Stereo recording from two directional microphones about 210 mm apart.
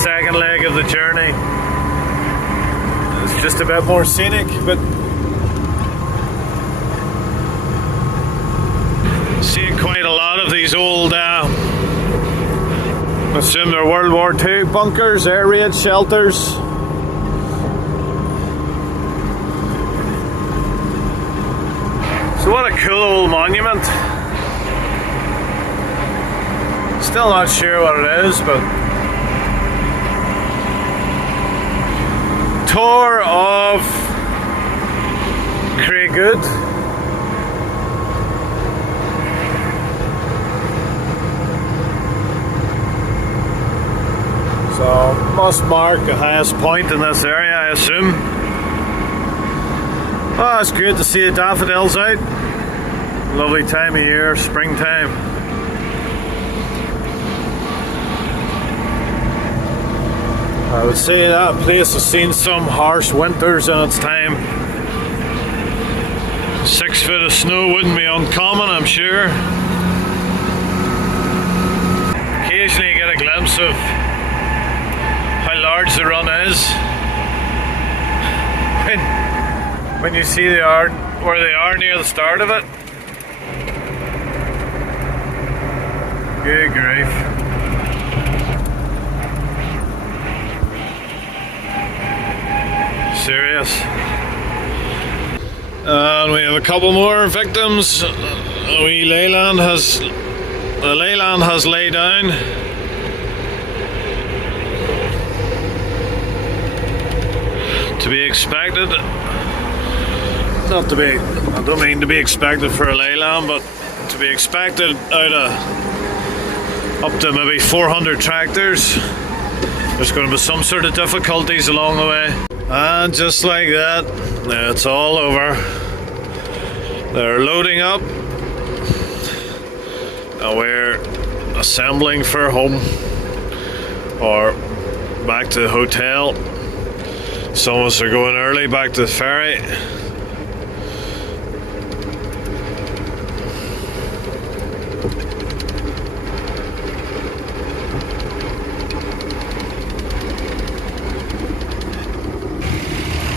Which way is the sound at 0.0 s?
10° left (ahead or behind).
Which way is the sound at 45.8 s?
30° left (ahead or behind).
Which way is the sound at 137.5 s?
25° left (ahead or behind).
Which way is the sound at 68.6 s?
10° left (ahead or behind).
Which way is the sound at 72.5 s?
30° left (ahead or behind).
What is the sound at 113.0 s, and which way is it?
Speech, 20° left (ahead or behind).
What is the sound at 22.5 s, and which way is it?
Speech, 10° left (ahead or behind).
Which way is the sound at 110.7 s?
20° right (ahead or behind).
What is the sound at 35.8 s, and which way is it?
Speech, 10° left (ahead or behind).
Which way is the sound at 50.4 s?
20° left (ahead or behind).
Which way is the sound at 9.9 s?
Centre (ahead or behind).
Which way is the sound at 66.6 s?
15° left (ahead or behind).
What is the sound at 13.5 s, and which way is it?
Speech, 5° left (ahead or behind).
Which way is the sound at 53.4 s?
15° left (ahead or behind).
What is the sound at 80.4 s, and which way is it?
Speech, centre (ahead or behind).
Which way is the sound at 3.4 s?
15° left (ahead or behind).